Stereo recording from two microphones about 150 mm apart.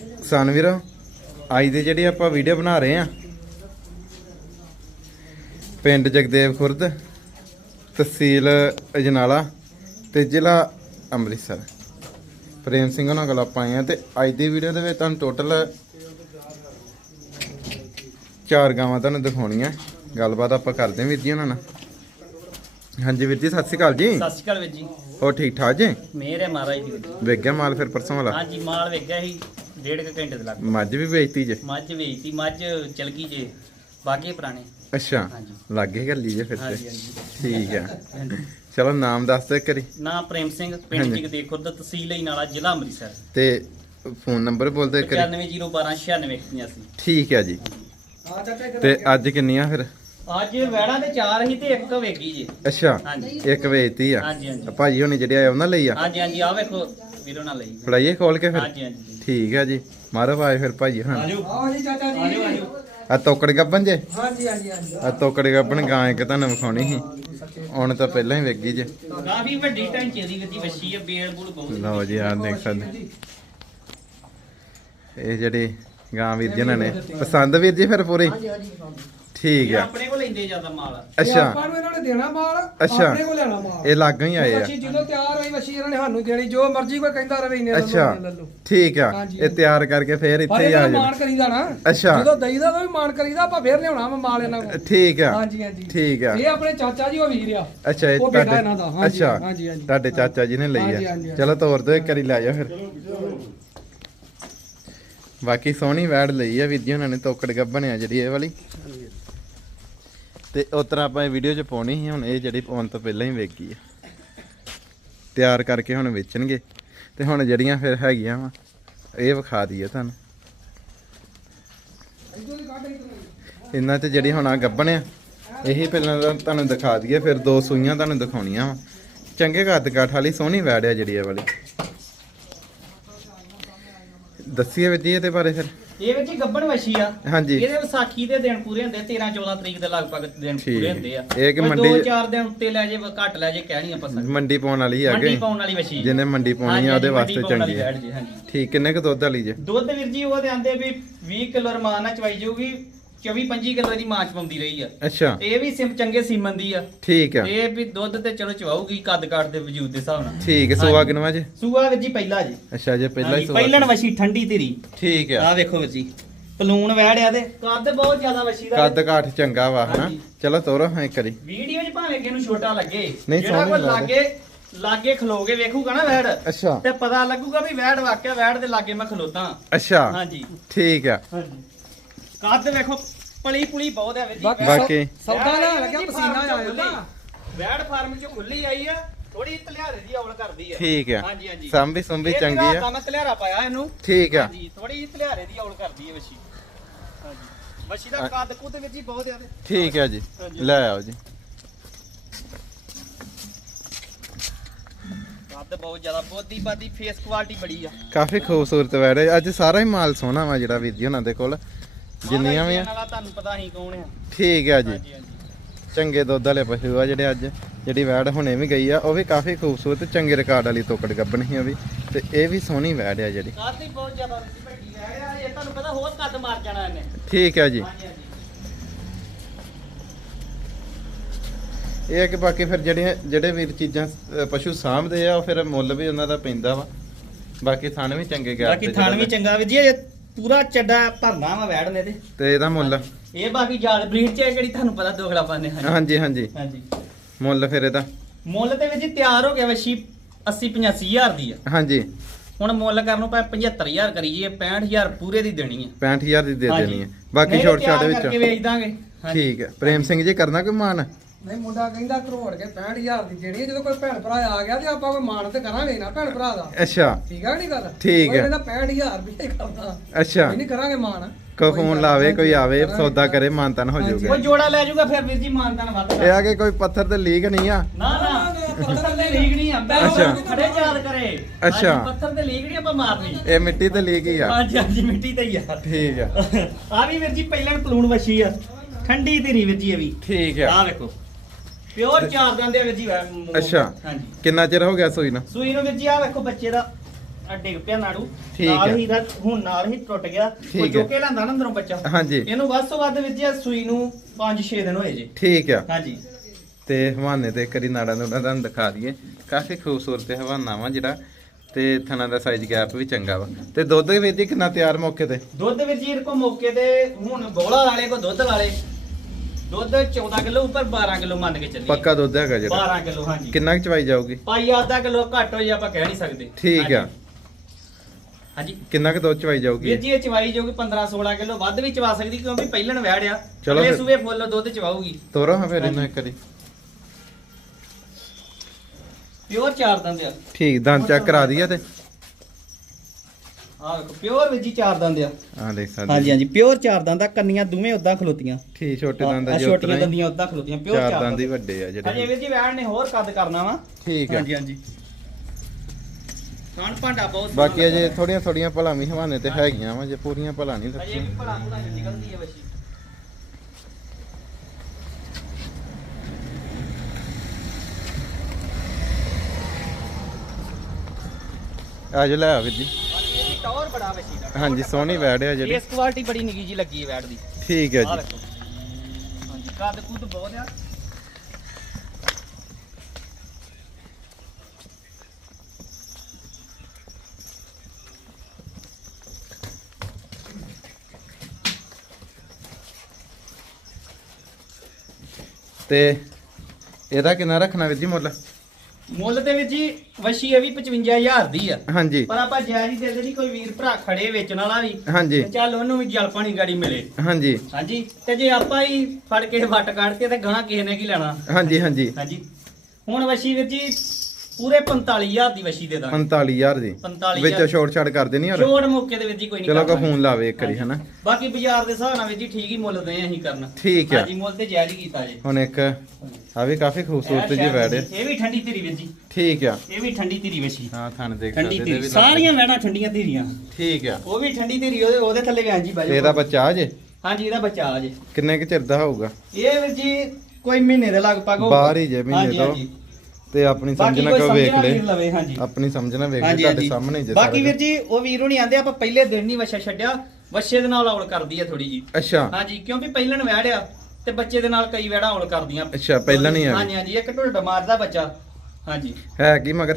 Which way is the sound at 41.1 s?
30° right (ahead or behind).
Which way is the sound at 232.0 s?
20° right (ahead or behind).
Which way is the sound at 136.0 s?
Centre (ahead or behind).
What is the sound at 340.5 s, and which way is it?
A man's voice, 5° right (ahead or behind).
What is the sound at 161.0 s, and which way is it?
A man's voice, 10° right (ahead or behind).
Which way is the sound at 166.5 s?
80° right.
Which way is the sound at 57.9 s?
15° right (ahead or behind).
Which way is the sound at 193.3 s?
40° right (ahead or behind).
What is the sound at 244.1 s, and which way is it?
Speech, 40° right (ahead or behind).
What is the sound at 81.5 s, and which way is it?
A man's voice, 35° left (ahead or behind).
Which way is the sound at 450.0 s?
5° right (ahead or behind).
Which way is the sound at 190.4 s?
15° right (ahead or behind).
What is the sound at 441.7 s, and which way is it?
A man's voice, 20° right (ahead or behind).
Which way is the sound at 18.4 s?
15° right (ahead or behind).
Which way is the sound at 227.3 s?
15° right (ahead or behind).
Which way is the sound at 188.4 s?
25° right (ahead or behind).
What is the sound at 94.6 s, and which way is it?
Speech, 20° right (ahead or behind).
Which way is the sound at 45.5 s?
Centre (ahead or behind).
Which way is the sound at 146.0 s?
15° right (ahead or behind).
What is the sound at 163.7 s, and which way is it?
Speech, 40° right (ahead or behind).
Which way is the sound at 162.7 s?
20° right (ahead or behind).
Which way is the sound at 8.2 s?
10° right (ahead or behind).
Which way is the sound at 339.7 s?
15° right (ahead or behind).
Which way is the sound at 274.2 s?
5° left (ahead or behind).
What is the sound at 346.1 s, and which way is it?
Speech, 55° right (ahead or behind).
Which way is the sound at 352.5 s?
50° right (ahead or behind).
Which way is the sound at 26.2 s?
35° right (ahead or behind).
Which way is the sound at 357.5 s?
20° right (ahead or behind).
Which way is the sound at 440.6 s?
60° right (ahead or behind).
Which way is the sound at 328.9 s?
15° right (ahead or behind).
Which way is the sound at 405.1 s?
15° right (ahead or behind).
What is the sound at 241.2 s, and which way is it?
Speech, 80° right.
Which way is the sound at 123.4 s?
15° right (ahead or behind).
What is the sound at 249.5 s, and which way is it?
Speech, 45° right (ahead or behind).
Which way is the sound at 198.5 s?
25° right (ahead or behind).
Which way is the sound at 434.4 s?
60° right (ahead or behind).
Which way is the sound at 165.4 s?
90° right.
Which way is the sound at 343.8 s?
10° right (ahead or behind).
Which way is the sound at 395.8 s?
15° right (ahead or behind).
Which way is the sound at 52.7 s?
20° right (ahead or behind).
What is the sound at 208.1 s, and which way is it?
Speech, 10° right (ahead or behind).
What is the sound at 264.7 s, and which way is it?
Speech, 5° right (ahead or behind).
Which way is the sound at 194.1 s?
20° right (ahead or behind).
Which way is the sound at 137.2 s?
15° right (ahead or behind).